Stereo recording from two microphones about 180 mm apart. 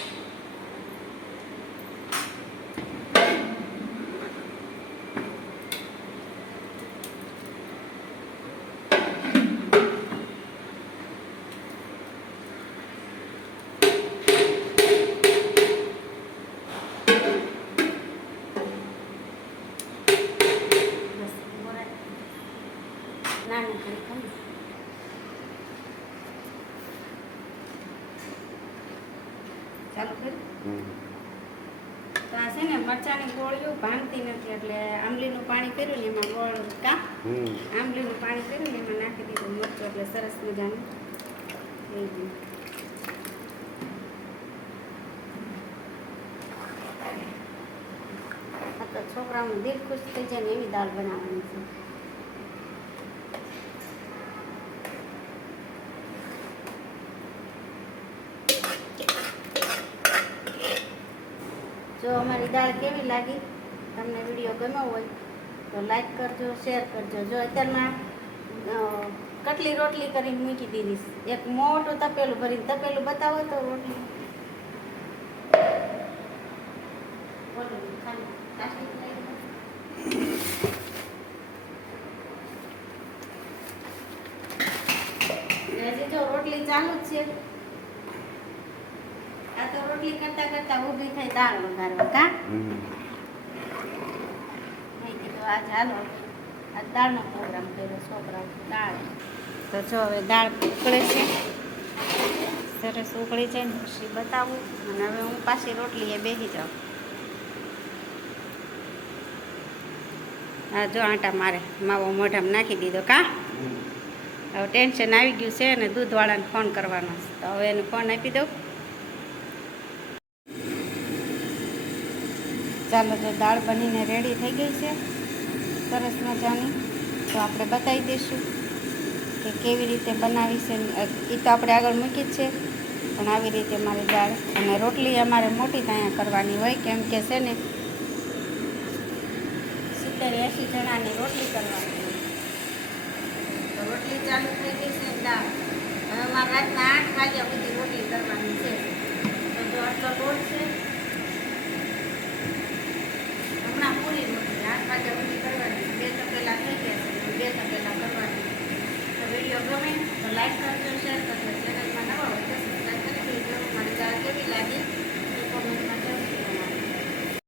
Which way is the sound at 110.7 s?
5° left (ahead or behind).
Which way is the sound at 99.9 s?
15° left (ahead or behind).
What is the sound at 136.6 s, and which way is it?
A woman's voice, centre (ahead or behind).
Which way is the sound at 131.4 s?
Centre (ahead or behind).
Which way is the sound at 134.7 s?
10° left (ahead or behind).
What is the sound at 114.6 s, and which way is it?
A woman's voice, 5° left (ahead or behind).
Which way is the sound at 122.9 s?
5° right (ahead or behind).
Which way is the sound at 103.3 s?
5° left (ahead or behind).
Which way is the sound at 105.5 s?
5° right (ahead or behind).